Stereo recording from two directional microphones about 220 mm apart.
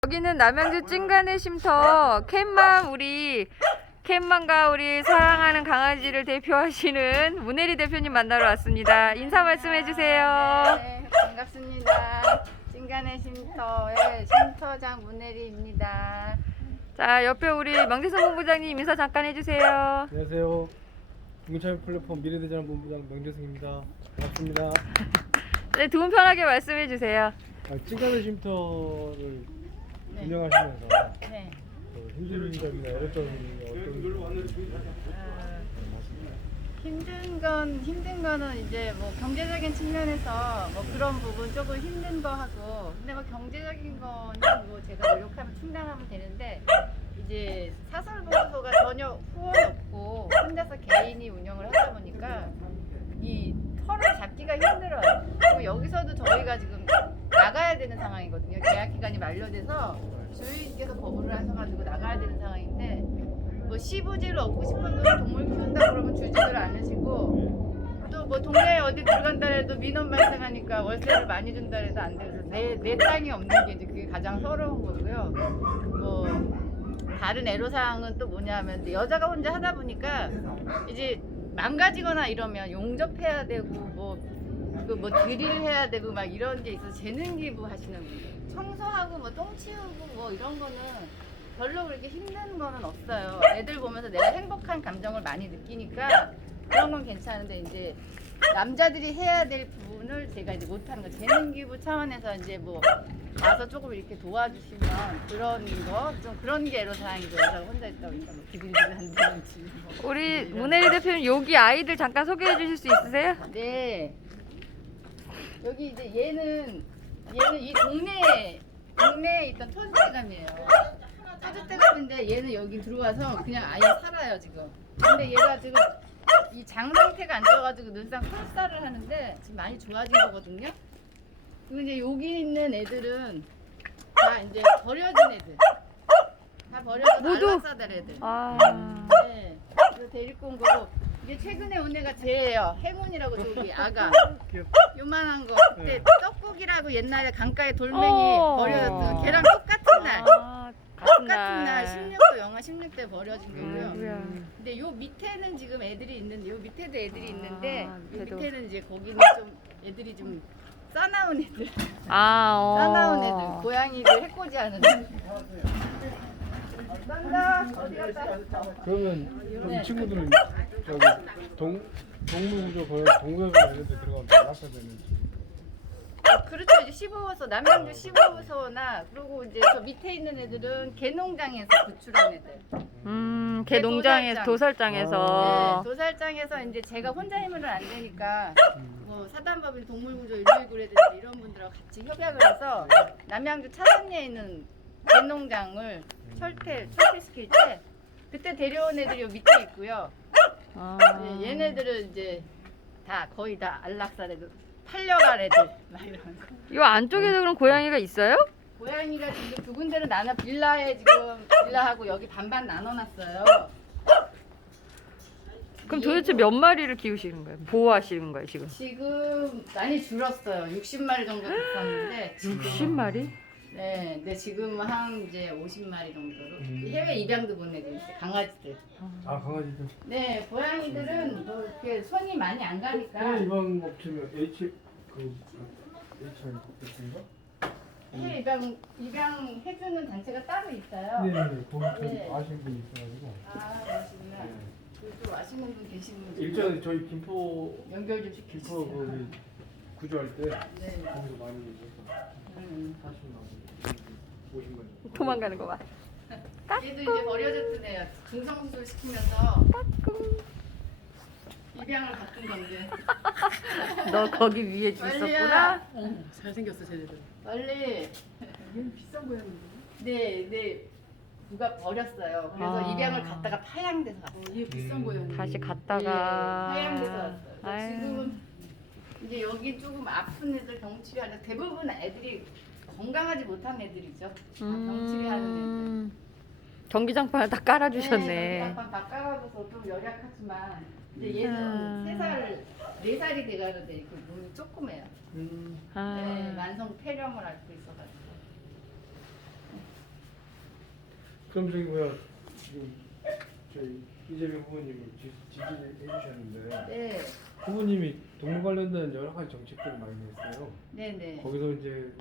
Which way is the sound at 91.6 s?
25° right (ahead or behind).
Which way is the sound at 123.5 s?
50° right (ahead or behind).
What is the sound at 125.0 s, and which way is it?
Speech, 55° left (ahead or behind).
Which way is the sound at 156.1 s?
50° right (ahead or behind).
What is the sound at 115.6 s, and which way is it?
A woman's voice, 20° left (ahead or behind).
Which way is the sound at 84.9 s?
5° left (ahead or behind).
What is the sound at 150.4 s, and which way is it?
Dog, 5° right (ahead or behind).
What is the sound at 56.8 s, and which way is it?
Dog, 40° left (ahead or behind).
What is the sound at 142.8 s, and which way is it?
A woman's voice, 50° right (ahead or behind).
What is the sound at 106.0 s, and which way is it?
Speech, 5° left (ahead or behind).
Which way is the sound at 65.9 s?
15° right (ahead or behind).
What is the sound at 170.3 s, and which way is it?
Speech, 40° left (ahead or behind).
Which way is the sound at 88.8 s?
20° right (ahead or behind).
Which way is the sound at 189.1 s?
60° right (ahead or behind).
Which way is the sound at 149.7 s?
60° right (ahead or behind).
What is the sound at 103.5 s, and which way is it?
Speech, centre (ahead or behind).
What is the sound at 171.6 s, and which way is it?
Speech, 25° right (ahead or behind).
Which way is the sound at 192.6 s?
10° left (ahead or behind).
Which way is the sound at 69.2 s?
10° left (ahead or behind).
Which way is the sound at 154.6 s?
60° right (ahead or behind).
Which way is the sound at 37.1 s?
5° left (ahead or behind).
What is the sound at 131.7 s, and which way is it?
Speech, 40° right (ahead or behind).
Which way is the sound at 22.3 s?
35° right (ahead or behind).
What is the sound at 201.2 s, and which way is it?
Speech, centre (ahead or behind).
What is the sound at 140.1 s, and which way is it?
Speech, 25° right (ahead or behind).